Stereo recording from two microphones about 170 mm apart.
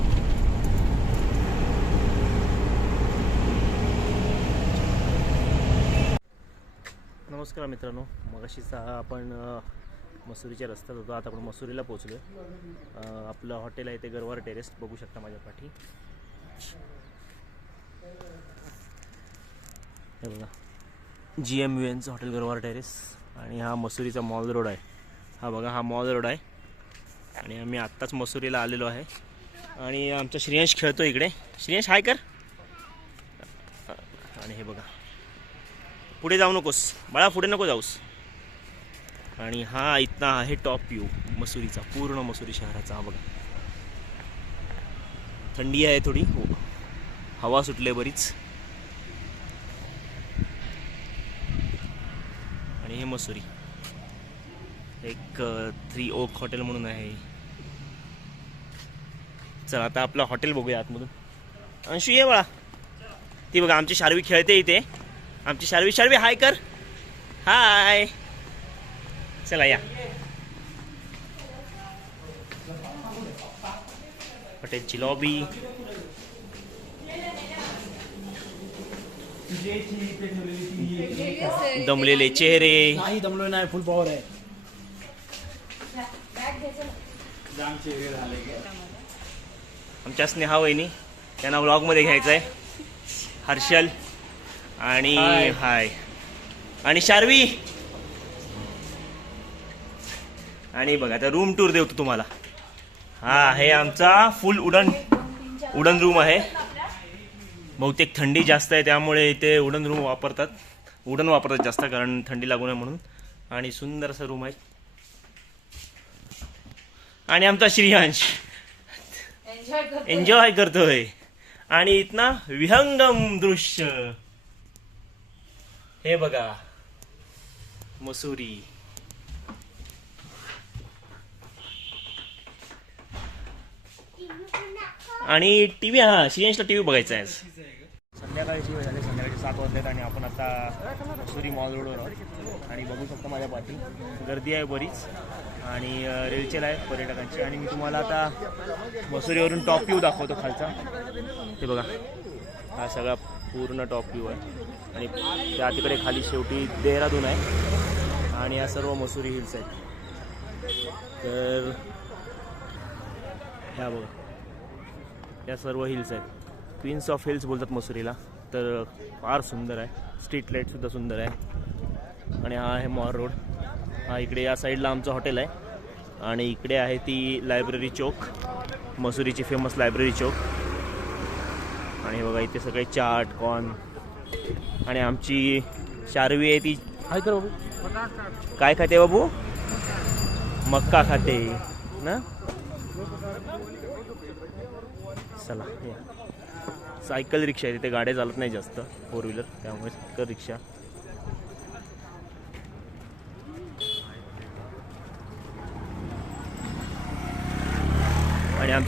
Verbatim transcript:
नमस्कार मित्रांनो, मगाशीच आपण मसुरीच्या रस्त्यात होतो. आता आपण मसुरीला पोहोचलो. आपलं हॉटेल आहे ते गरवार टेरेस, बघू शकता माझ्या पाठी. हे बघा, G M you एनचं hotel Garwar terrace. आणि हा मसुरीचा मॉल रोड आहे. हा बघा, हा मॉल रोड आहे. आणि आम्ही आत्ताच मसुरीला आलेलो आहे. आणि आमचा श्रेयश खेळतो इकडे. श्रेयश हाय कर. आणि हे बघा, पुढे जाऊ नकोस बाळा, पुढे नको जाऊस. आणि हा इथला आहे टॉप व्ह्यू मसुरीचा, पूर्ण मसुरी शहराचा. हा बघा, थंडी आहे थोडी, हो हवा सुटले बरीच. आणि हे मसुरी एक थ्री ओक हॉटेल म्हणून आहे. चला आता आपलं हॉटेल बघूया आतमधून. अंशू ये बाळा. ती बघा, आमची शार्वी खेळते इथे. आमची शार्वी, शार्वी हाय कर. हाय. चला या. हॉटेलची लॉबी. दमलेले चेहरे. नाही दमलो नाही, फुल पॉवर आहे. आमच्या स्नेहा वहिनी, त्यांना व्लॉग मध्ये घ्यायचं आहे. हर्षल आणि हाय. आणि शार्वी. आणि बघा, आता रूम टूर देतो तुम्हाला. हा आहे आमचा फुल उडन उडन रूम आहे. बहुतेक थंडी जास्त आहे त्यामुळे इथे उडन रूम वापरतात. उडन वापरतात जास्त, कारण थंडी लागू नये म्हणून. आणि सुंदर असा रूम आहे. आणि आमचा श्रीयांश एन्जॉय करतोय. आणि इथना विहंगम दृश्य हे बघा, मसुरी. आणि टीव्ही, हा श्रेयशला टीव्ही बघायचा आहे. संध्याकाळची वेळ झाली, संध्याकाळी सात वाजलेत. आणि आपण आता मसुरी मॉल रोडवर आहोत. आणि बघू शकता माझ्या पाठी गर्दी आहे बरीच. आणि रेलचेल आहे पर्यटकांची. आणि मी तुम्हाला आता मसुरीवरून टॉप व्ह्यू दाखवतो खालचा. हे बघा, हा सगळा पूर्ण टॉप व्ह्यू आहे. आणि त्या तिकडे खाली शेवटी देहरादून आहे. आणि या सर्व मसुरी हिल्स आहेत. तर ह्या बघा, या सर्व हिल्स आहेत. क्वीन्स ऑफ हिल्स बोलतात मसुरीला. तर फार सुंदर आहे. स्ट्रीट लाईटसुद्धा सुंदर आहे. आणि हा आहे मॉल रोड. हा इकडे या साईडला आमचं हॉटेल आहे. आणि इकडे आहे ती लायब्ररी चौक, मसुरीची फेमस लायब्ररी चौक. आणि बघा, इथे सगळे चाट कॉर्न. आणि आमची शार्वी आहे ती काय कर बाबू, काय खाते बाबू? मक्का खाते ना. चला या. सायकल रिक्षा आहे तिथे, गाड्या चालत नाही जास्त फोर व्हीलर, त्यामुळे सायकल रिक्षा. आणि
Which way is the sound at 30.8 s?
20° left (ahead or behind).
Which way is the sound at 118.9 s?
10° left (ahead or behind).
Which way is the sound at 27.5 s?
Centre (ahead or behind).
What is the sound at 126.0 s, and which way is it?
Speech, 5° right (ahead or behind).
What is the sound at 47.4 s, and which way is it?
Speech, 5° right (ahead or behind).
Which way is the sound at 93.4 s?
5° right (ahead or behind).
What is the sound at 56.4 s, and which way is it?
Speech, 10° right (ahead or behind).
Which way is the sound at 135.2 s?
10° left (ahead or behind).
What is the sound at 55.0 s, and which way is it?
Speech, 10° left (ahead or behind).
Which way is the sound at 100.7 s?
20° left (ahead or behind).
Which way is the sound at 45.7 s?
15° right (ahead or behind).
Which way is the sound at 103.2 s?
10° left (ahead or behind).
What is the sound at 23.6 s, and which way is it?
Speech, centre (ahead or behind).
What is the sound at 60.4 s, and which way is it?
Speech, 20° left (ahead or behind).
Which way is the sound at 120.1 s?
5° left (ahead or behind).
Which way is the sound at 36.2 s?
10° left (ahead or behind).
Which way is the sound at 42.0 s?
10° right (ahead or behind).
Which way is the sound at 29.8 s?
30° left (ahead or behind).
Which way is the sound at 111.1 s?
10° right (ahead or behind).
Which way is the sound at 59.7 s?
5° left (ahead or behind).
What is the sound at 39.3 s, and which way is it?
Speech, 5° left (ahead or behind).